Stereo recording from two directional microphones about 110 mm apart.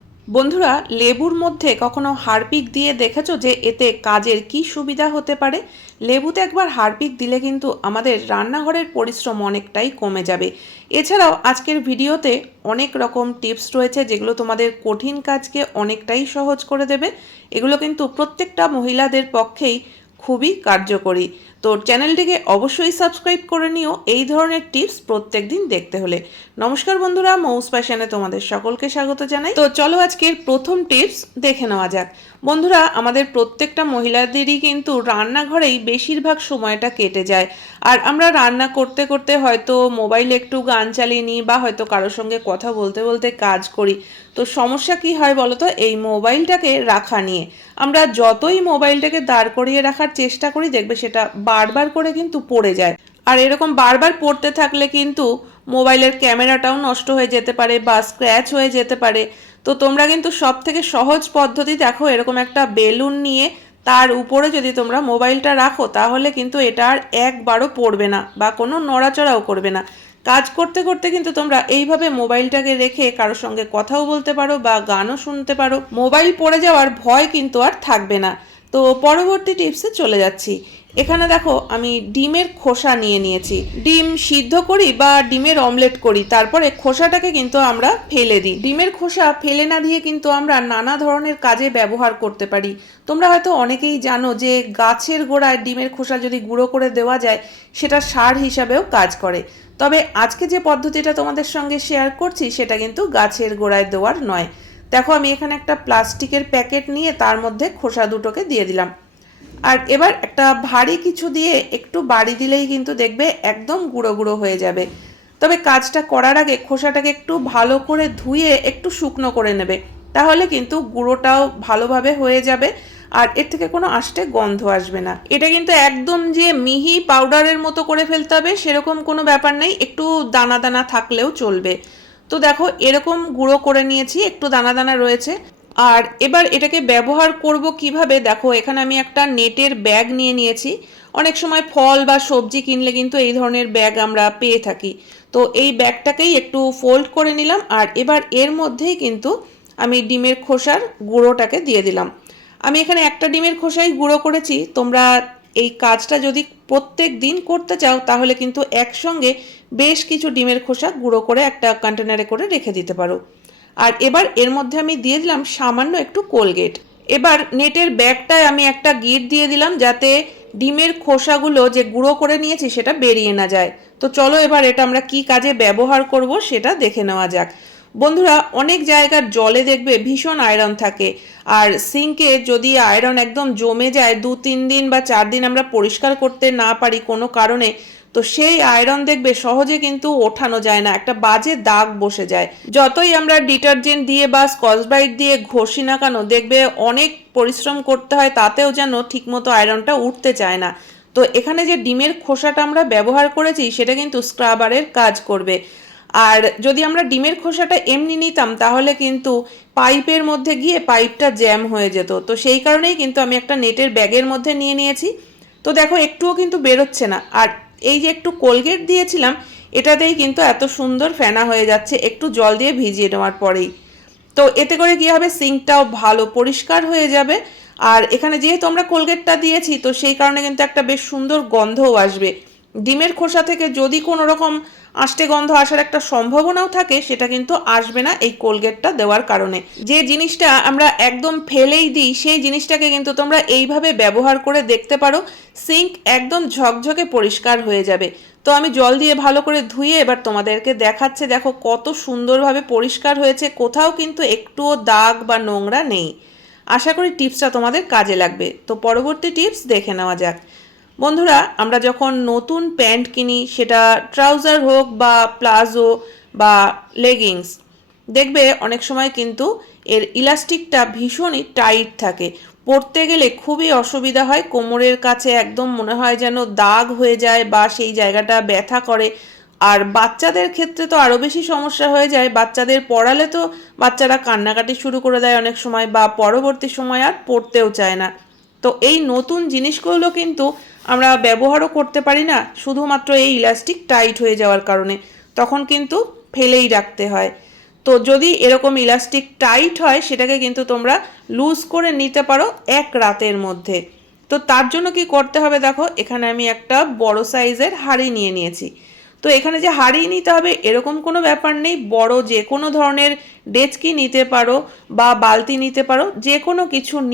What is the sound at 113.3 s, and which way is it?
A woman's voice, 30° left (ahead or behind).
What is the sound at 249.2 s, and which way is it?
Speech, 30° left (ahead or behind).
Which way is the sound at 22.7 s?
20° left (ahead or behind).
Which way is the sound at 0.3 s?
25° left (ahead or behind).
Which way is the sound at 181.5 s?
35° left (ahead or behind).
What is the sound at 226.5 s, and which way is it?
Speech, 25° left (ahead or behind).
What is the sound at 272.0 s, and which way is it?
Speech, 30° left (ahead or behind).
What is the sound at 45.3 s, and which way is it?
A woman's voice, 20° left (ahead or behind).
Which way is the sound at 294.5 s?
30° left (ahead or behind).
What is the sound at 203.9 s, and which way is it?
A woman's voice, 20° left (ahead or behind).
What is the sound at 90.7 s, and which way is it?
A woman's voice, 35° left (ahead or behind).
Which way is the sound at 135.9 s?
35° left (ahead or behind).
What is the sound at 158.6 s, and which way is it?
Speech, 35° left (ahead or behind).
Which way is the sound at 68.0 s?
25° left (ahead or behind).